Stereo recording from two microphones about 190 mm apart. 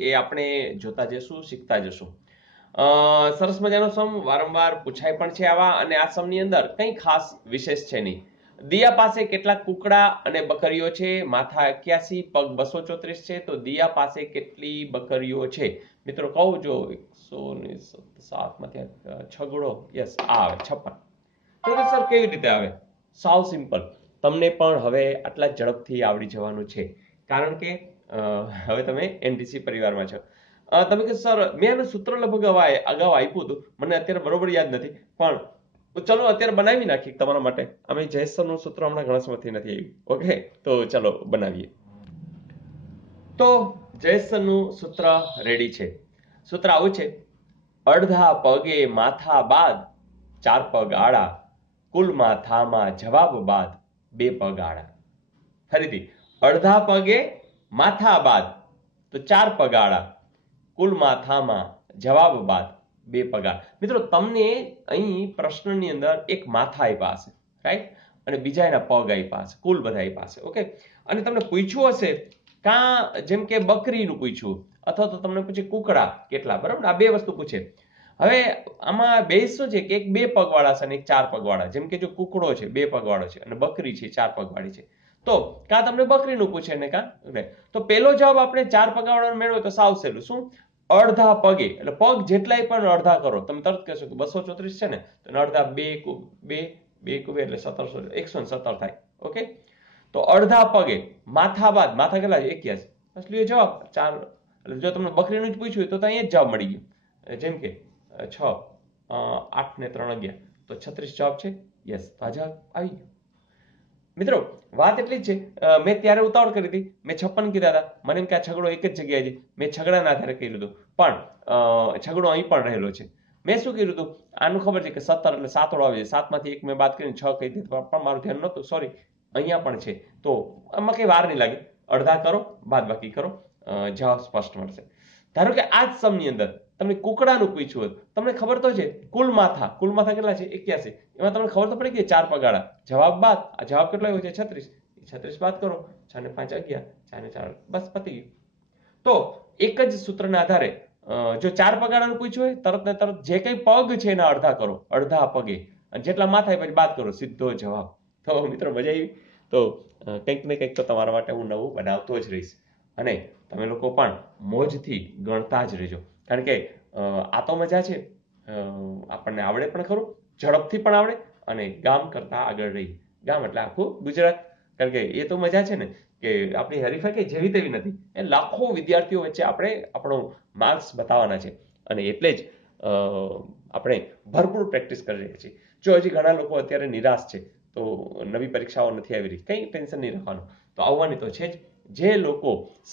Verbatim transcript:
એ આપણે જોતા જશું, શીખતા જશું. સરસ મજાનો સમ વારંવાર પૂછાય પણ છે આવા, અને આ સમની અંદર કંઈ ખાસ વિશેષ છે નહીં. દિયા પાસે કેટલાક કુકડા અને બકરીઓ છે? માથા એક્યાસી, પગ બસો ચોત્રીસ છે. તો દિયા પાસે કેટલી બકરીઓ છે? મિત્રો કહું જો એકસો સાત માંથી છગડો, યસ આવે છપ્પન. સર કેવી રીતે આવે? સાવ સિમ્પલ. તમને પણ હવે આટલા ઝડપથી આવડી જવાનું છે, કારણ કે હવે તમે એનટીસી પરિવારમાં છો. તમે કે સર મેં એનું સૂત્ર લગભગ અગાઉ આપ્યું હતું, મને અત્યારે બરોબર યાદ નથી, પણ ચલો અત્યારે બનાવી નાખીએ તમારા માટે. અમે જયેશ સરનું સૂત્ર હમણાં ઘણા સમયથી નથી આવ્યું. ઓકે, તો ચલો બનાવીએ. તો જયેશ સરનું સૂત્ર રેડી છે. સૂત્ર આવું છે: અડધા પગે માથા બાદ ચાર પગ આડા, કુલ માથામાં જવાબ બાદ બે પગ આડા. ફરીથી, અડધા પગે માથા બાદ તો ચાર પગ આડા, કુલ માથામાં જવાબ બાદ બે પગ આડા. મિત્રો તમને અહીં પ્રશ્નની અંદર એક માથા આપ્યા હશે, રાઈટ, અને બીજા એના પગ આપ્યા હશે, કુલ બધા આપ્યા હશે. ઓકે, અને તમને પૂછ્યું હશે કાં જેમ કે બકરીનું પૂછ્યું, અથવા તો તમને પૂછે કુકડા કેટલા, બરાબર? આ બે વસ્તુ પૂછે. હવે આમાં બે શું છે કે એક બે પગવાળા છે અને એક ચાર પગવાળા. જેમ કે જો કુકડો છે બે પગવાળો છે અને બકરી છે ચાર પગવાળી છે, તો કાં તમને બકરીનું પૂછે ને કાં. તો પેલો જવાબ આપણે ચાર પગવાળાનો મેળવ્યો તો સાવ સહેલું. શું? અડધા પગે, એટલે પગ જેટલાય પણ અડધા કરો. તમે તરત કહેશો કે બસો ચોત્રીસ છે ને, તો અડધા બે બે બે કુબે એટલે સત્તરસો એકસો ને સત્તર થાય. ઓકે, તો અડધા પગે માથા બાદ, માથા કેટલા છે? એક્યાસી. બસ લ્યો જવાબ ચાર. એટલે જો તમને બકરીનું જ પૂછ્યું તો અહીંયા જ જવાબ મળી ગયો. જેમ કે છ આઠ ને ત્રણ અગિયાર, તો છત્રીસ જવાબ છે. યસ, તો આ જવાબ આવી ગયો. મિત્રો વાત એટલી જ છે, મેં ત્યારે ઉતાવળ કરી હતી, મેં છપ્પન કીધા હતા, મને એમ કે આ છગડો એક જ જગ્યાએ છે, મેં છગડાના આધારે કર્યું હતું, પણ છગડો અહીં પણ રહેલો છે. મેં શું કર્યું હતું, આનું ખબર છે કે સત્તર એટલે સાતડો આવે છે, સાત માંથી એક મેં બાદ કરીને છ કહી દીધું, પણ મારું ધ્યાન નહોતું, સોરી. અહીંયા પણ છે, તો આમાં કઈ વાર નહીં લાગે, અડધા કરો બાદ બાકી કરો, જવાબ સ્પષ્ટ મળશે. ધારો કે આ જ સમની અંદર તમને કુકડાનું પૂછ્યું હતું, તમને ખબર તો છે કુલ માથા, કુલ માથા કેટલા છે? એક્યાસી. એમાં તમને ખબર તો પડી કે ચાર પગાડા, જવાબ બાદ આ જવાબ કેટલો આવ્યો છે? છત્રીસ. છત્રીસ બાદ કરો, છ ને પાંચ અગિયાર, ચાર ને ચાર, બસ પતી ગયું. તો એક જ સૂત્રના આધારે જો ચાર પગાડાનું પૂછ્યું હોય, તરત ને તરત જે કઈ પગ છે એના અડધા કરો, અડધા પગે, અને જેટલા માથા પછી બાદ કરો, સીધો જવાબ. તો મિત્રો મજા આવી. તો કંઈક ને કંઈક તો તમારા માટે હું નવું બનાવતો જ રહીશ, અને તમે લોકો પણ મોજથી ગણતા જ રહેજો, કારણ કે આ તો મજા છે, આપણને આવડે પણ ખરું, ઝડપથી પણ આવડે, અને ગામ કરતા આગળ રહી. ગામ એટલે આખું ગુજરાત, કારણ કે એ તો મજા છે ને કે આપણી હરીફાઈ કઈ જેવી તેવી નથી, એ લાખો વિદ્યાર્થીઓ વચ્ચે આપણે આપણો માર્ક્સ બતાવવાના છે, અને એટલે જ આપણે ભરપૂર પ્રેક્ટિસ કરી રહ્યા છીએ. જો હજી ઘણા લોકો અત્યારે નિરાશ છે, તો નવી પરીક્ષાઓ નથી આવી રહી, કંઈ ટેન્શન નહીં રાખવાનું, તો આવવાની તો છે જ. જે લોકો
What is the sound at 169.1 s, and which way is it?
Speech, 65° right (ahead or behind).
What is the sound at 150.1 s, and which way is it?
Speech, 60° right (ahead or behind).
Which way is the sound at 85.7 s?
55° right (ahead or behind).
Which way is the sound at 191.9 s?
55° right (ahead or behind).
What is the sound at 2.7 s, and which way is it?
Speech, 70° right (ahead or behind).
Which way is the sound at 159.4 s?
35° right (ahead or behind).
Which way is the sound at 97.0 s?
65° right (ahead or behind).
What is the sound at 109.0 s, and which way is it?
Speech, 65° right (ahead or behind).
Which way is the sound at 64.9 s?
65° right (ahead or behind).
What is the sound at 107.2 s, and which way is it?
Speech, 70° right (ahead or behind).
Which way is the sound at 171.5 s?
65° right (ahead or behind).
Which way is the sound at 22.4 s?
60° right (ahead or behind).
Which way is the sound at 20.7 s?
45° right (ahead or behind).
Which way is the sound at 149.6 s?
55° right (ahead or behind).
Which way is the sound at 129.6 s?
70° right (ahead or behind).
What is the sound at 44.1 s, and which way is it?
A man's voice, 65° right (ahead or behind).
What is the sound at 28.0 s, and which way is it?
Speech, 65° right (ahead or behind).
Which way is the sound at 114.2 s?
60° right (ahead or behind).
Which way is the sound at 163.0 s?
55° right (ahead or behind).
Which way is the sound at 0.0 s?
65° right (ahead or behind).